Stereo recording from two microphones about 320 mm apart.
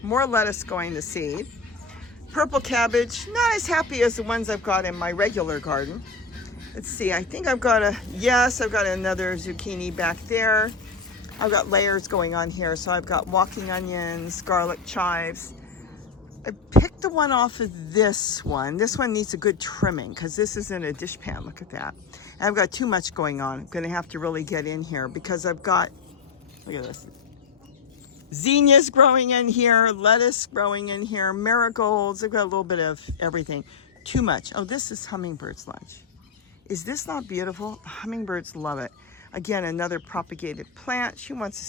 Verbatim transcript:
more lettuce going to seed. Purple cabbage, not as happy as the ones I've got in my regular garden. Let's see, I think I've got a, yes, I've got another zucchini back there. I've got layers going on here. So I've got walking onions, garlic chives. I picked the one off of this one. This one needs a good trimming because this is in a dish pan. Look at that. And I've got too much going on. I'm going to have to really get in here because I've got, look at this. Zinnias growing in here, lettuce growing in here, marigolds. I've got a little bit of everything. Too much. Oh, this is hummingbird's lunch. Is this not beautiful? Hummingbirds love it. Again, another propagated plant. She wants to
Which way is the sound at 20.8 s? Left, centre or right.
Centre.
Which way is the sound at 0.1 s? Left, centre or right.
Centre.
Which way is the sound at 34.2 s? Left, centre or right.
Centre.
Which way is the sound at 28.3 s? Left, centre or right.
Centre.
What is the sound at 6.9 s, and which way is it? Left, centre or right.
Speech, centre.